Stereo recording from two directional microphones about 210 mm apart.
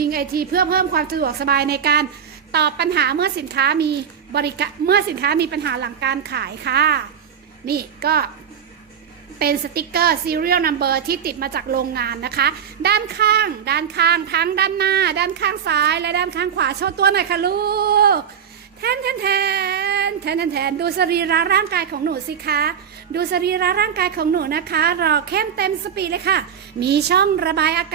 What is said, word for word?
ไอทีเพื่อเพิ่มความสะดวกสบายในการตอบปัญหาเมื่อสินค้ามีบริการเมื่อสินค้ามีปัญหาหลังการขายค่ะนี่ก็เป็นสติกเกอร์ serial number ที่ติดมาจากโรงงานนะคะด้านข้างด้านข้างทั้งด้านหน้าด้านข้างซ้ายและด้านข้างขวาโชว์ตัวหน่อยค่ะลูกแทนแทนแทนแทนแทนดูสรีระร่างกายของหนูสิคะดูสรีระร่างกายของหนูนะคะรอเข้มเต็มสปีดเลยค่ะมีช่องระบายอากาศ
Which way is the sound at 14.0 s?
50° right (ahead or behind).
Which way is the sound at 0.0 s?
45° right (ahead or behind).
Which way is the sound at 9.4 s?
45° right (ahead or behind).